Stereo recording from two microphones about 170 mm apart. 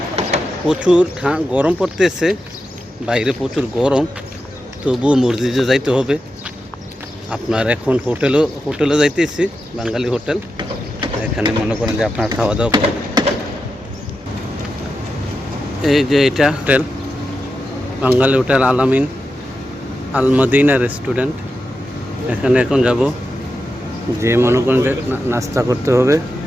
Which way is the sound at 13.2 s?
25° right (ahead or behind).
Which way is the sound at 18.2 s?
10° right (ahead or behind).